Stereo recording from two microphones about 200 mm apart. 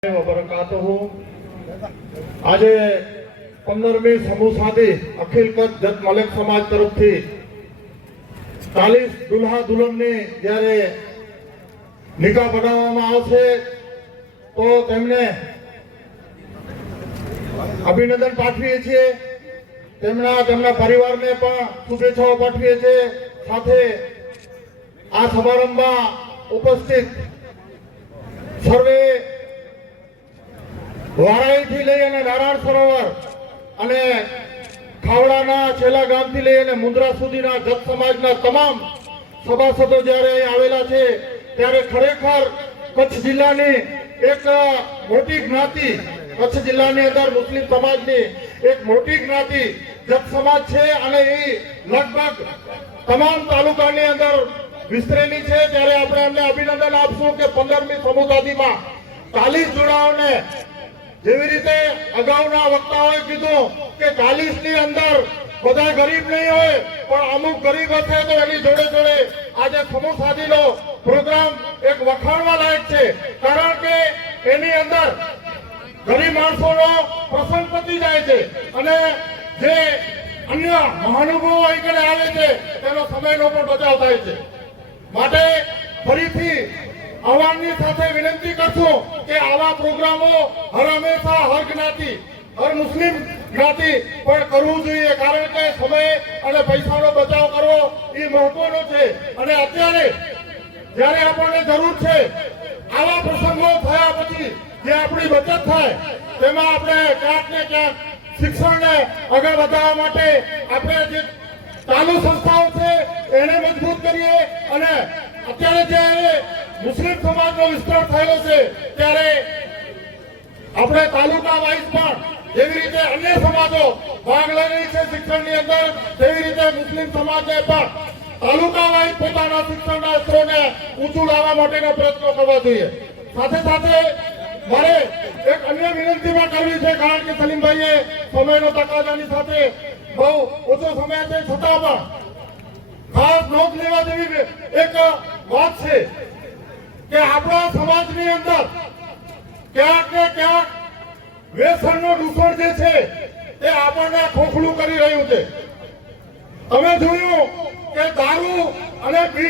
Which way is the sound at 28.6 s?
65° right (ahead or behind).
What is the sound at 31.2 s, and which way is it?
A man's voice, 60° right (ahead or behind).